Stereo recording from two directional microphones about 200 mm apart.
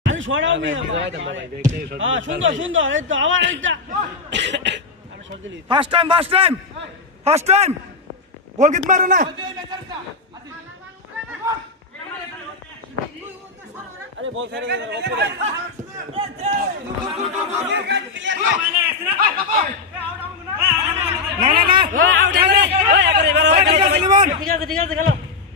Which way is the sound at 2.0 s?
75° right (ahead or behind).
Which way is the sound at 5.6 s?
25° right (ahead or behind).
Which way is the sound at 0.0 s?
70° right (ahead or behind).